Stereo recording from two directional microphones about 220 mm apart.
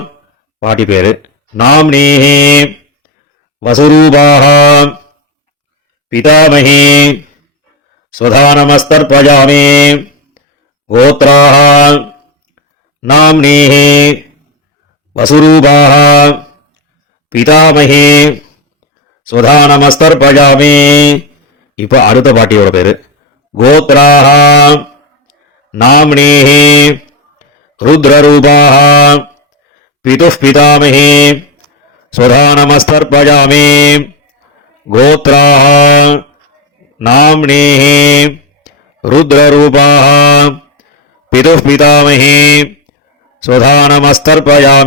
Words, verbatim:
பாட்டி பேரு. நாம்னேஹி வசுரூபாஹ பிதாமஹி ஸ்வதானமஸ்தர்ப்பயாமி கோத்ராஹ நாம்னேஹி வசுரூபாஹ பிதாமஹி ஸ்வதானமஸ்தர்ப்பயாமி. இப்போ அடுத்த பாட்டியோட பேரு கோத்ராஹ நாம்னேஹி ருத்ரரூபாஹ பிதுஃ பிதாமஹி ஸ்வதானமஸ்தர்ப்பயாமி கோத்ராஹ நாம்னேஹி ருத்ரரூபாஹ பிதுஃ பிதாமஹி ஸ்வதானமஸ்தர்ப்பயாமி.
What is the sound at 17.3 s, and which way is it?
A man's voice, 40° left (ahead or behind).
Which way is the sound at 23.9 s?
40° left (ahead or behind).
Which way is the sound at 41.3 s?
45° left (ahead or behind).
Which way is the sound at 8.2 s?
40° left (ahead or behind).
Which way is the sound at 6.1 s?
40° left (ahead or behind).